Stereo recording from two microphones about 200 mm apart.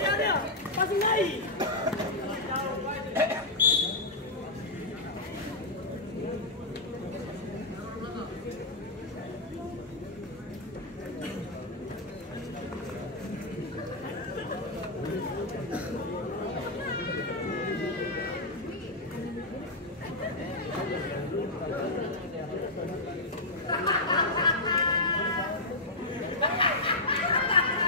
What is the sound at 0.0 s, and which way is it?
Chatter, 55° left (ahead or behind).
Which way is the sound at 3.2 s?
10° right (ahead or behind).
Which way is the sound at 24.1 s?
20° left (ahead or behind).